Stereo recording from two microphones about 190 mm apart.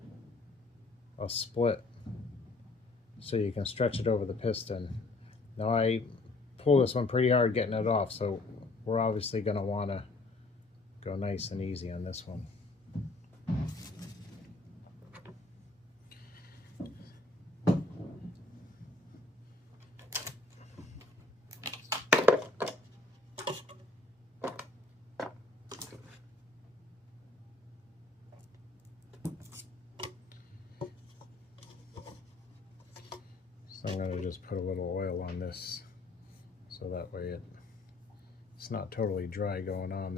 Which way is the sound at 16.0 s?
50° left (ahead or behind).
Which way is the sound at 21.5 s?
15° right (ahead or behind).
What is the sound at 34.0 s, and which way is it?
Speech, 40° left (ahead or behind).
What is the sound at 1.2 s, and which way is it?
Speech, 30° left (ahead or behind).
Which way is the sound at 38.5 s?
50° left (ahead or behind).